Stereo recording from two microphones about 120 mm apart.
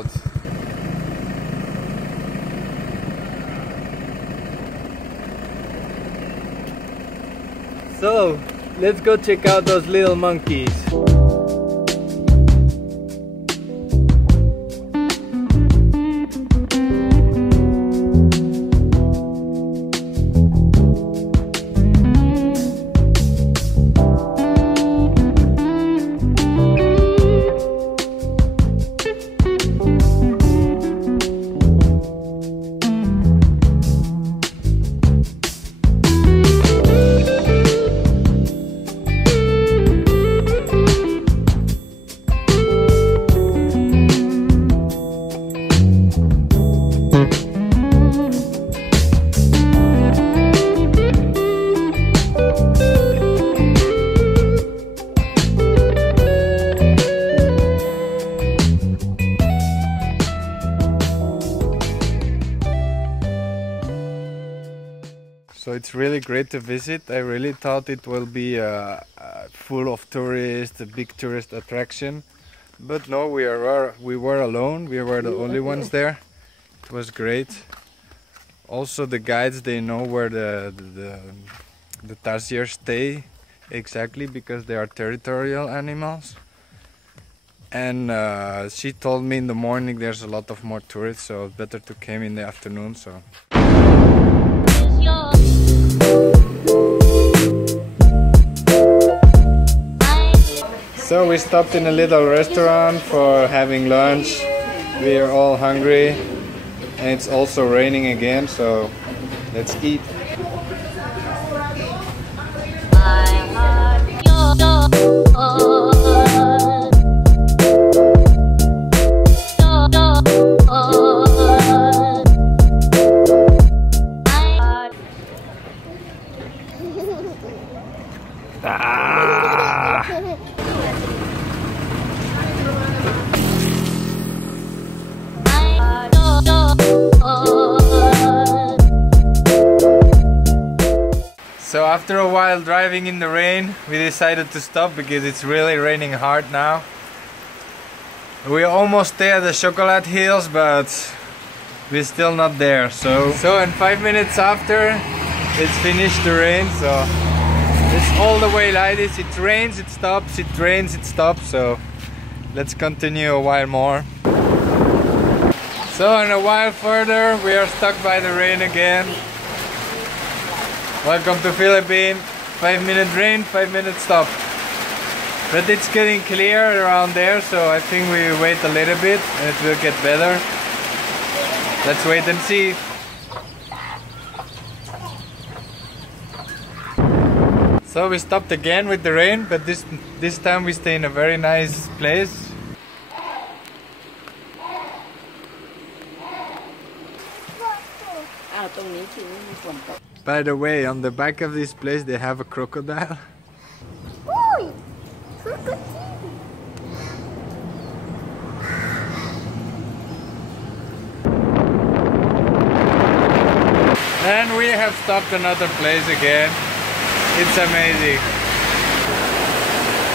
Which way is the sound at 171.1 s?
10° left (ahead or behind).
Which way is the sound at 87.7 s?
5° left (ahead or behind).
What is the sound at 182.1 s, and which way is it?
Speech, centre (ahead or behind).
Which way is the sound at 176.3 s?
15° left (ahead or behind).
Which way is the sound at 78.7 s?
Centre (ahead or behind).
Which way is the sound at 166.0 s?
5° left (ahead or behind).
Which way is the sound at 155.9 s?
5° left (ahead or behind).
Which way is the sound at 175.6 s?
10° left (ahead or behind).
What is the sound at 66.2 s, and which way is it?
Speech, 10° left (ahead or behind).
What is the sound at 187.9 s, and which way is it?
Speech, 5° left (ahead or behind).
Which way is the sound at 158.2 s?
5° left (ahead or behind).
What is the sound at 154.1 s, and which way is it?
Speech, 5° left (ahead or behind).